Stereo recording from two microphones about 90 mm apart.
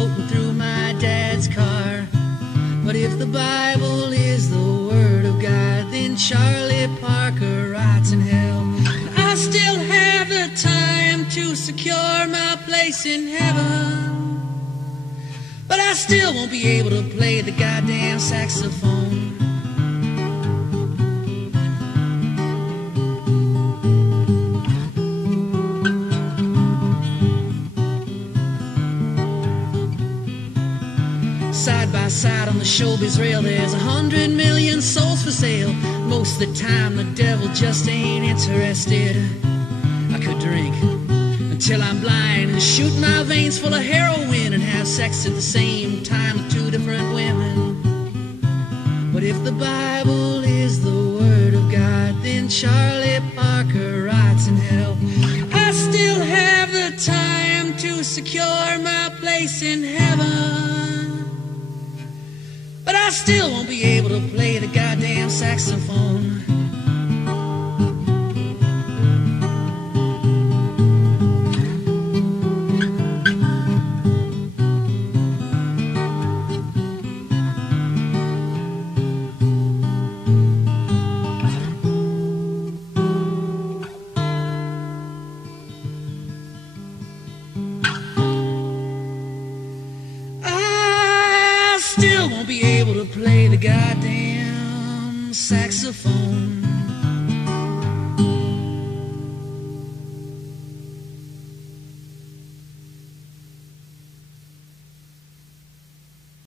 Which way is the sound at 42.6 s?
5° right (ahead or behind).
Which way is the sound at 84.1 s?
10° left (ahead or behind).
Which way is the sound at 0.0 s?
5° left (ahead or behind).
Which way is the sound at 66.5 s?
10° left (ahead or behind).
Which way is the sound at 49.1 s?
Centre (ahead or behind).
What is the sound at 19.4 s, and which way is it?
Music, 10° left (ahead or behind).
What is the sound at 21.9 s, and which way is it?
Music, 10° left (ahead or behind).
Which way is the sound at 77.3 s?
15° left (ahead or behind).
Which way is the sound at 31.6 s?
Centre (ahead or behind).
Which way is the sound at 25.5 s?
10° left (ahead or behind).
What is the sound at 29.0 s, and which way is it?
Music, 15° left (ahead or behind).